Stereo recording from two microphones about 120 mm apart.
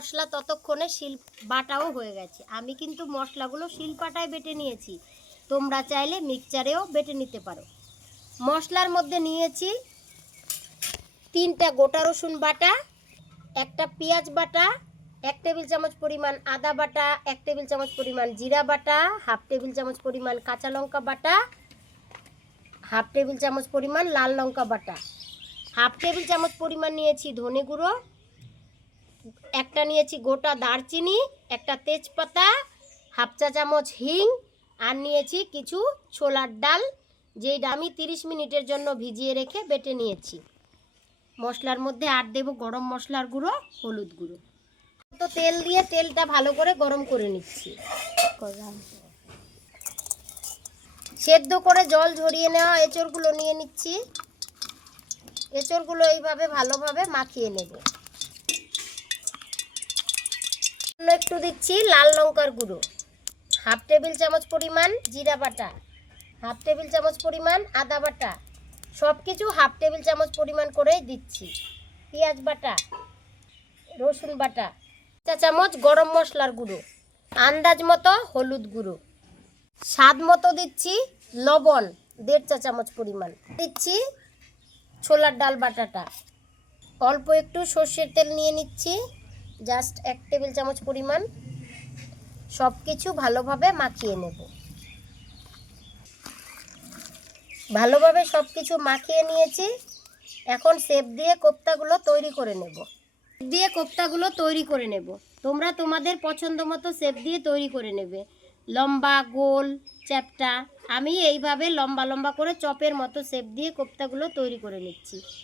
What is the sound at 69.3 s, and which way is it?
A woman's voice, 15° right (ahead or behind).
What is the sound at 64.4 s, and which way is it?
Speech, 20° right (ahead or behind).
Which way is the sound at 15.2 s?
20° right (ahead or behind).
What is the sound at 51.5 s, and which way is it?
A child's voice, 20° right (ahead or behind).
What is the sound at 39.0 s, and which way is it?
A woman's voice, 30° right (ahead or behind).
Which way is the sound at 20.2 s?
40° right (ahead or behind).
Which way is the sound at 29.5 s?
30° right (ahead or behind).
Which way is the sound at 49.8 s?
5° left (ahead or behind).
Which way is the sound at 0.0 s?
30° right (ahead or behind).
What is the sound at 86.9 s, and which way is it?
A woman's voice, 40° right (ahead or behind).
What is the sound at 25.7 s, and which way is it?
Speech, 20° right (ahead or behind).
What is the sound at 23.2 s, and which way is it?
Speech, 20° right (ahead or behind).